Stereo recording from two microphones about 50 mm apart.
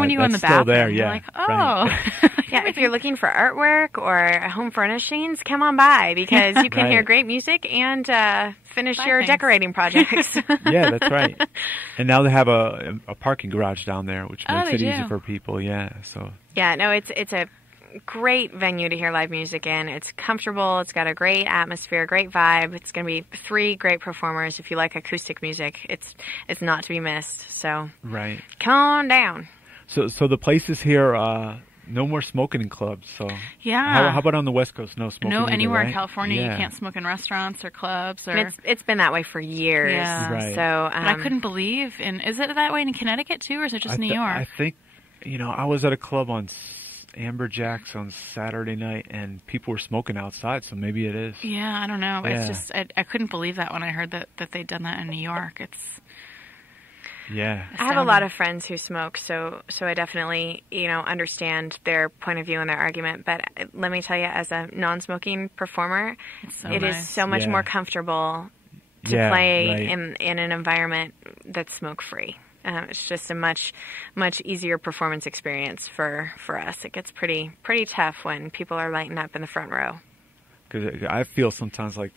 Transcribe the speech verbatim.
When you go in the bathroom, there, yeah. You're like, oh. Right. Yeah, if you're looking for artwork or home furnishings, come on by because you can right. hear great music and uh, finish Buy your things. decorating projects. Yeah, that's right. And now they have a, a parking garage down there, which makes oh, it do. easy for people. Yeah, so. Yeah, no, it's it's a great venue to hear live music in. It's comfortable. It's got a great atmosphere, great vibe. It's going to be three great performers. If you like acoustic music, it's it's not to be missed. So right, come on down. So, so the places here, uh, no more smoking in clubs. So, yeah. How, how about on the West Coast? No smoking. No, either, anywhere right? in California, yeah. you can't smoke in restaurants or clubs. Or it's it's been that way for years. Yeah. Right. So, um, but I couldn't believe. In is it that way in Connecticut too, or is it just I New York? I think, you know, I was at a club on Amberjacks on Saturday night, and people were smoking outside. So maybe it is. Yeah, I don't know. Yeah. It's just I, I couldn't believe that when I heard that that they'd done that in New York. It's. Yeah. I have a lot of friends who smoke, so so I definitely, you know, understand their point of view and their argument. But let me tell you, as a non-smoking performer, so it nice. is so much yeah. more comfortable to yeah, play right. in in an environment that's smoke-free. Um, it's just a much much easier performance experience for, for us. It gets pretty pretty tough when people are lighting up in the front row. Because I feel sometimes like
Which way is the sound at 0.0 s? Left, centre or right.
Right.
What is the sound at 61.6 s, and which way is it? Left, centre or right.
Speech, right.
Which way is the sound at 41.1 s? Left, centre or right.
Right.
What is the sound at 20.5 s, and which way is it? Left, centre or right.
Speech, right.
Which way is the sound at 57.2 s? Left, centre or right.
Right.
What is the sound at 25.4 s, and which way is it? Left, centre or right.
Speech, right.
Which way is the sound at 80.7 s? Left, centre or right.
Right.